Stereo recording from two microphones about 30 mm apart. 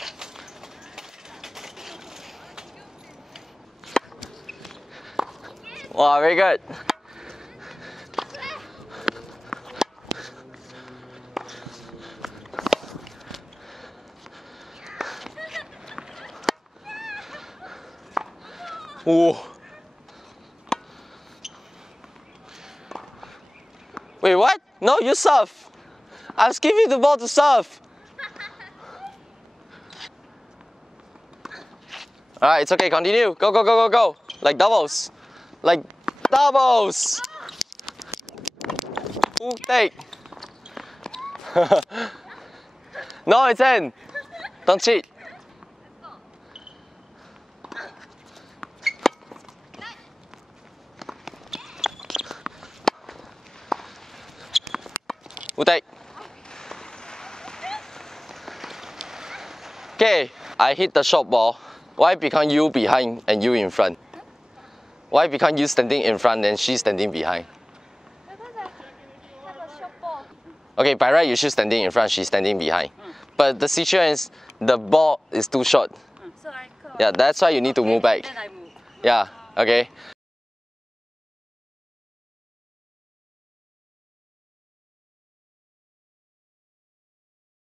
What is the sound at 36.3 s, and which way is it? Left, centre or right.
Speech, centre.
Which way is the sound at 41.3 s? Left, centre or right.
Centre.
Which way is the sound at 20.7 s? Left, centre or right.
Left.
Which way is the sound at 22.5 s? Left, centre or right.
Centre.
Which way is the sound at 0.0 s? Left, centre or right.
Centre.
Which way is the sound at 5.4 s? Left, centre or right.
Centre.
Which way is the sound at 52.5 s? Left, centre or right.
Right.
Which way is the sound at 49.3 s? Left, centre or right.
Centre.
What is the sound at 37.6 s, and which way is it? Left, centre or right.
Patter, centre.